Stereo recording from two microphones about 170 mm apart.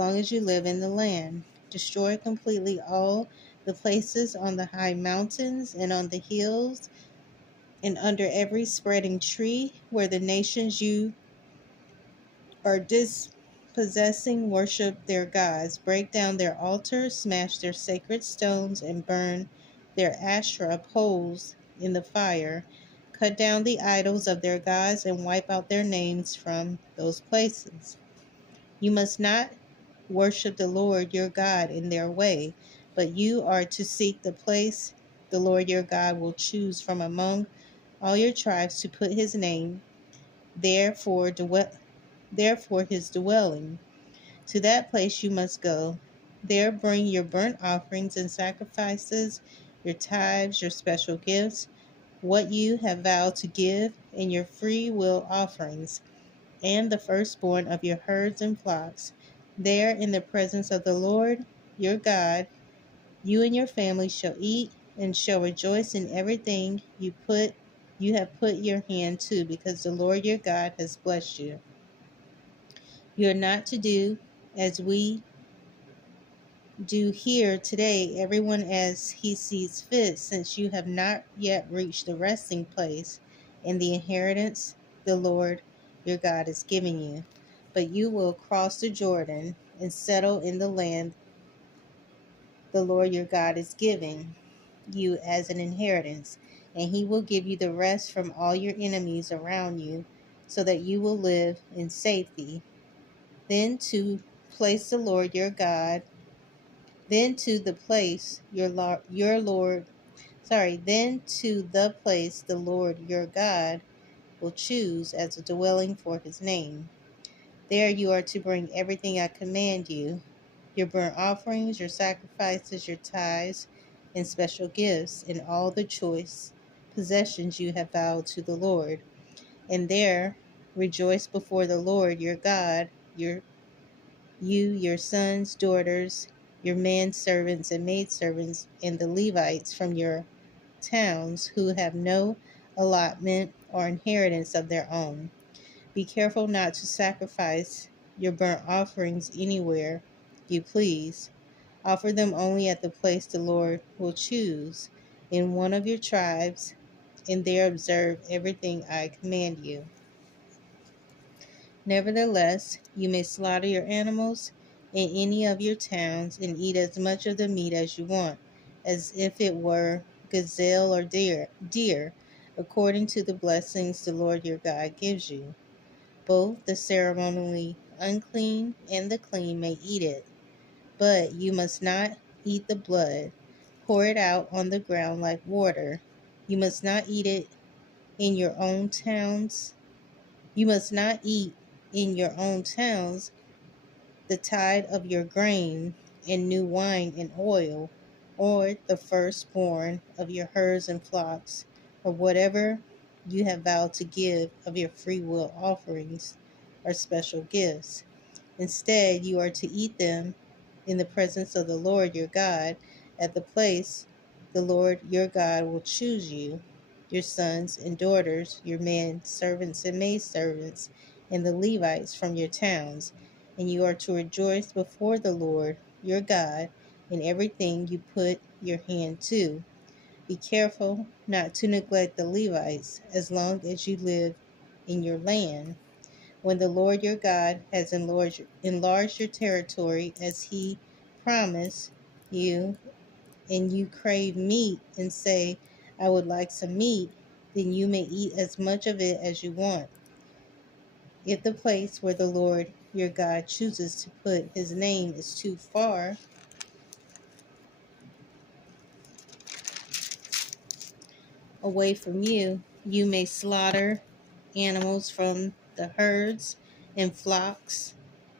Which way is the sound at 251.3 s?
55° left (ahead or behind).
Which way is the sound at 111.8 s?
50° left (ahead or behind).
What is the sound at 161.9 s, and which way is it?
Speech, 50° left (ahead or behind).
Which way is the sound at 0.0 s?
50° left (ahead or behind).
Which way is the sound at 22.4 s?
55° left (ahead or behind).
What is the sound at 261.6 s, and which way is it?
Speech, 55° left (ahead or behind).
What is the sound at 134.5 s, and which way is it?
Speech, 50° left (ahead or behind).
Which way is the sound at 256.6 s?
80° left.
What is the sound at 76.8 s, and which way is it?
Speech, 55° left (ahead or behind).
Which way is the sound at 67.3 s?
55° left (ahead or behind).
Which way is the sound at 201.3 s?
55° left (ahead or behind).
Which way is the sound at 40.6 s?
50° left (ahead or behind).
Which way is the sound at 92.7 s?
50° left (ahead or behind).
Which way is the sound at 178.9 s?
55° left (ahead or behind).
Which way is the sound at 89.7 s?
50° left (ahead or behind).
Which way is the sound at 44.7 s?
50° left (ahead or behind).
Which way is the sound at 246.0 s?
55° left (ahead or behind).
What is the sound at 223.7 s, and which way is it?
A woman's voice, 55° left (ahead or behind).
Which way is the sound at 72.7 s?
50° left (ahead or behind).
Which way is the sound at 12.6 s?
50° left (ahead or behind).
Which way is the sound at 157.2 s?
50° left (ahead or behind).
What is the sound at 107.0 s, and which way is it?
Speech, 50° left (ahead or behind).